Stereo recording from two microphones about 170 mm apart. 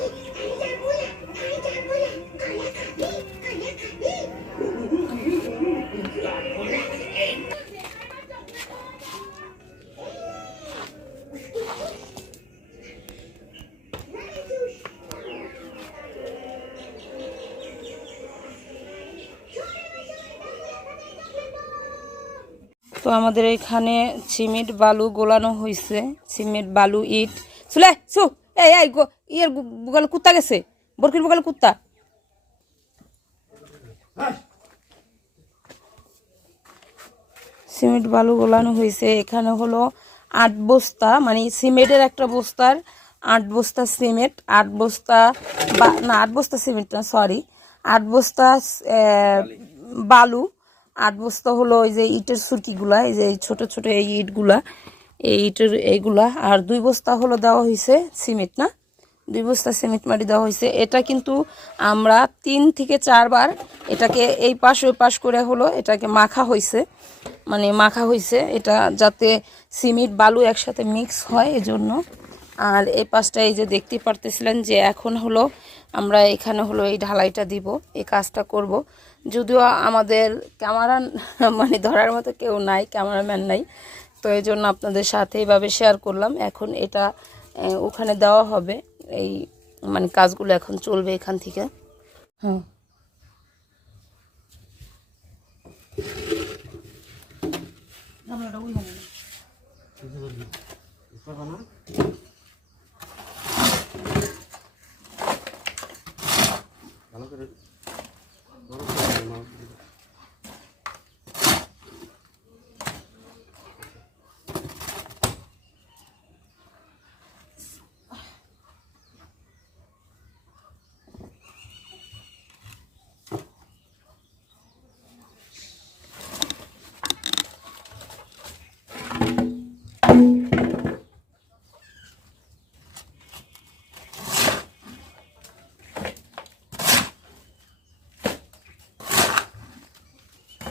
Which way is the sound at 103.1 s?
25° right (ahead or behind).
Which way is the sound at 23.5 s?
5° left (ahead or behind).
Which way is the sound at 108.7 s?
25° right (ahead or behind).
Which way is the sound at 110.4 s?
20° right (ahead or behind).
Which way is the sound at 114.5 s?
25° right (ahead or behind).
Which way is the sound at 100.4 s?
30° right (ahead or behind).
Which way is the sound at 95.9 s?
25° right (ahead or behind).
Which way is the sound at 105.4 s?
15° right (ahead or behind).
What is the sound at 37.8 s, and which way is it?
Speech, 15° left (ahead or behind).